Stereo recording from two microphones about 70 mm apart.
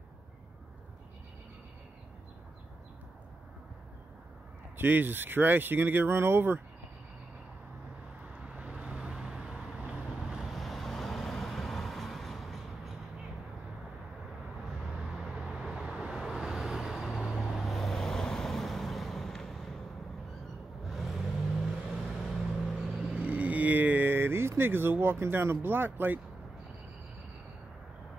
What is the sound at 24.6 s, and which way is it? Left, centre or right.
Speech, right.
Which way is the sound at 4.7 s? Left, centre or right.
Right.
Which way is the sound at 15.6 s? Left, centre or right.
Centre.